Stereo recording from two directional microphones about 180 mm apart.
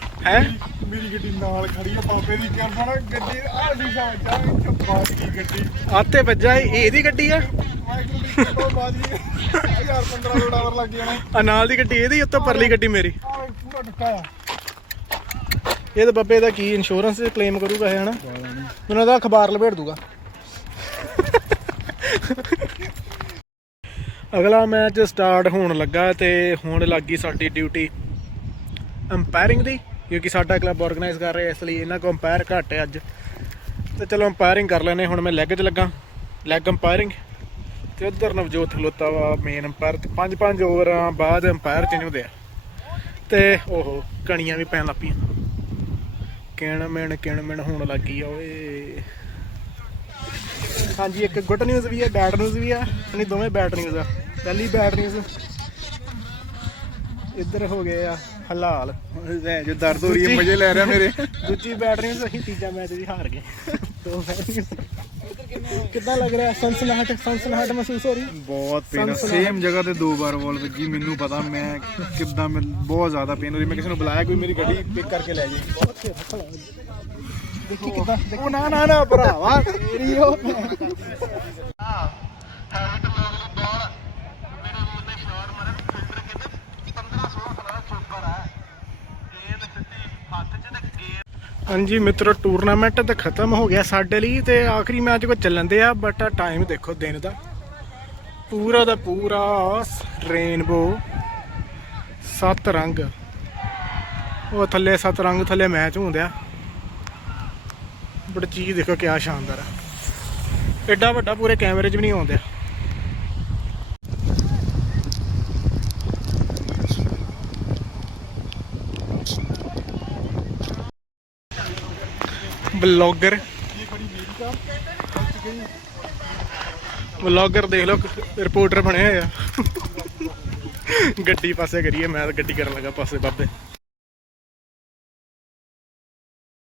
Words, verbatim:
ਹੈ ਮੇਰੀ ਗੱਡੀ ਨਾਲ ਖੜੀ ਆ ਬਾਬੇ ਦੀ ਕਿਰਪਾ ਨਾਲ ਗੱਡੀ ਆ ਨਹੀਂ ਸਮਝਦਾ ਇੱਥੇ ਬਾਜ ਗਈ ਗੱਡੀ ਆਤੇ ਵੱਜਾ ਇਹਦੀ ਗੱਡੀ ਆ ਹਜ਼ਾਰ ਪੰਦਰਾਂ ਸੌ ਡਾਲਰ ਲੱਗ ਜਾਣਾ ਆ ਨਾਲ ਦੀ ਗੱਡੀ ਇਹਦੀ ਉੱਤੋਂ ਪਰਲੀ ਗੱਡੀ ਮੇਰੀ ਪੂਰਾ ਟੱਕਾ ਇਹ ਤਾਂ ਬਾਬੇ ਦਾ ਕੀ ਇੰਸ਼ੋਰੈਂਸ ਕਲੇਮ ਕਰੂਗਾ ਇਹ ਹਨਾ ਮੈਨੂੰ ਤਾਂ ਅਖਬਾਰ ਲਪੇਟ ਦੂਗਾ ਅਗਲਾ ਮੈਚ ਸਟਾਰਟ ਹੋਣ ਲੱਗਾ ਤੇ ਹੁਣ ਲੱਗ ਗਈ ਸਾਡੀ ਡਿਊਟੀ ਅੰਪਾਇਰਿੰਗ ਦੀ ਕਿਉਂਕਿ ਸਾਡਾ ਕਲੱਬ ਔਰਗਨਾਈਜ਼ ਕਰ ਰਿਹਾ ਇਸ ਲਈ ਇਹਨਾਂ ਕੋਲ ਅੰਪਾਇਰ ਘੱਟ ਹੈ ਅੱਜ ਤੇ ਚਲੋ ਅੰਪਾਇਰਿੰਗ ਕਰ ਲੈਂਦੇ ਹੁਣ ਮੈਂ ਲੈਗ 'ਚ ਲੱਗਾ ਲੈਗ ਅੰਪਾਇਰਿੰਗ ਤੇ ਉੱਧਰ ਨਵਜੋਤ ਖਲੋਤਾ ਵਾ ਮੇਨ ਅੰਪਾਇਰ ਤੇ ਪੰਜ ਪੰਜ ਓਵਰਾਂ ਬਾਅਦ ਅੰਪਾਇਰ ਚੇਂਜ ਹੁੰਦੇ ਆ ਤੇ ਉਹ ਕਣੀਆਂ ਵੀ ਪੈਣ ਲੱਗ ਪਈਆਂ ਕਿਣ ਮਿਣ ਕਿਣ ਮਿਣ ਹੋਣ ਲੱਗ ਗਈ ਆ ਓਏ ਹਾਂਜੀ ਇੱਕ ਗੁੱਡ ਨਿਊਜ਼ ਵੀ ਹੈ ਬੈਡ ਨਿਊਜ਼ ਵੀ ਆ ਨਹੀਂ ਦੋਵੇਂ ਬੈਡ ਨਿਊਜ਼ ਆ ਪਹਿਲੀ ਬੈਡ ਨਿਊਜ਼ ਇੱਧਰ ਹੋ ਗਏ ਆ ਹਲਾਲ ਜੋ ਦਰਦ ਹੋ ਰਹੀ ਹੈ ਮਜ਼ੇ ਲੈ ਰਿਹਾ ਮੇਰੇ ਦੂਜੀ ਬੈਡ ਨਿਊਜ਼ ਅਸੀਂ ਤੀਜਾ ਮੈਚ ਵੀ ਹਾਰ ਗਏ ਦੋ ਬੈਡ ਨਿਊਜ਼ ਕਿੱਦਾਂ ਲੱਗ ਰਿਹਾ ਸਨਸਨਾਹਟ ਸਨਸਨਾਹਟ ਮਹਿਸੂਸ ਹੋ ਰਹੀ ਬਹੁਤ ਪੇਨ ਸੇਮ ਜਗ੍ਹਾ ਤੇ ਦੋ ਵਾਰ ਬਾਲ ਵੱਜੀ ਮੈਨੂੰ ਪਤਾ ਮੈਂ ਕਿੱਦਾਂ ਮੈਂ ਬਹੁਤ ਜ਼ਿਆਦਾ ਪੇਨ ਹੋ ਰਹੀ ਮੈਂ ਕਿਸੇ ਨੂੰ ਬੁਲਾਇਆ ਕੋਈ ਮੇਰੀ ਗੱਡੀ ਪਿਕ ਕਰਕੇ ਲੈ ਜਾਏ ਦੇਖੀ ਕਿੱਦਾਂ ਦੇਖੋ ਨਾ ਨਾ ਨਾ ਭਰਾਵਾ ਤੇਰੀ ਉਹ ਹਾਂਜੀ ਮਿੱਤਰੋ ਟੂਰਨਾਮੈਂਟ ਤਾਂ ਖਤਮ ਹੋ ਗਿਆ ਸਾਡੇ ਲਈ ਤੇ ਆਖਰੀ ਮੈਚ ਕੋ ਚੱਲਣ ਦੇ ਆ ਬਟ ਟਾਈਮ ਦੇਖੋ ਦਿਨ ਦਾ ਪੂਰਾ ਦਾ ਪੂਰਾ ਰੇਨਬੋ ਸੱਤ ਰੰਗ ਉਹ ਥੱਲੇ ਸੱਤ ਰੰਗ ਥੱਲੇ ਮੈਚ ਹੁੰਦੇ ਆ ਬਟ ਚੀਜ਼ ਦੇਖੋ ਕਿਆ ਸ਼ਾਨਦਾਰ ਆ ਐਡਾ ਵੱਡਾ ਪੂਰੇ ਕੈਮਰੇ 'ਚ ਵੀ ਨਹੀਂ ਆਉਂਦੇ ਵਲੌਗਰ ਵਲੌਗਰ ਦੇਖ ਲਓ ਰਿਪੋਰਟਰ ਬਣੇ ਹੋਏ ਆ ਗੱਡੀ ਪਾਸੇ ਕਰੀਏ ਮੈਂ ਤਾਂ ਗੱਡੀ ਕਰਨ ਲੱਗਾ ਪਾਸੇ ਬਾਬੇ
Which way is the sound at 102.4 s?
5° left (ahead or behind).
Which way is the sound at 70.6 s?
65° left (ahead or behind).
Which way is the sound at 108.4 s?
5° left (ahead or behind).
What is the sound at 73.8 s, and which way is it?
Speech, 5° left (ahead or behind).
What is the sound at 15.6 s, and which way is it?
Speech, 5° left (ahead or behind).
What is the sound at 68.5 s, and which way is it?
Speech, 15° right (ahead or behind).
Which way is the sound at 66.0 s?
30° left (ahead or behind).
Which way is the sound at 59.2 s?
15° right (ahead or behind).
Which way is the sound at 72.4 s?
15° right (ahead or behind).